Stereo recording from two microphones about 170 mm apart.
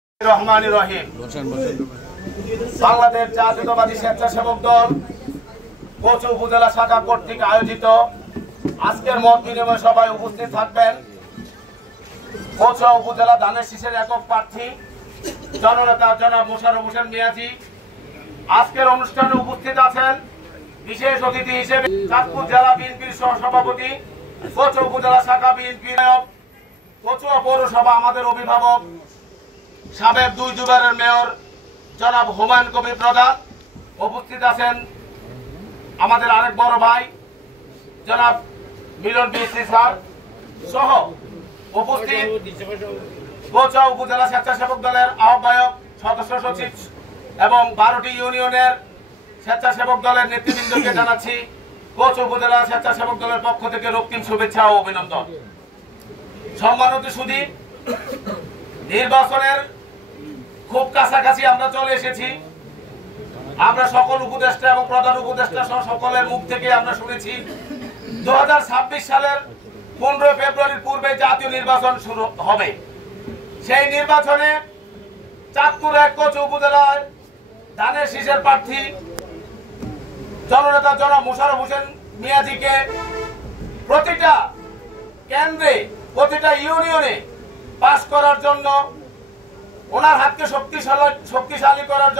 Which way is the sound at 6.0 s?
55° right (ahead or behind).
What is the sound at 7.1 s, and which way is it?
A man's voice, 10° right (ahead or behind).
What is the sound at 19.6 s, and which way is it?
Speech, centre (ahead or behind).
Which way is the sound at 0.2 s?
5° right (ahead or behind).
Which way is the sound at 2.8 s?
15° right (ahead or behind).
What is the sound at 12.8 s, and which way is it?
A man's voice, 20° right (ahead or behind).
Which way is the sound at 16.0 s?
80° right.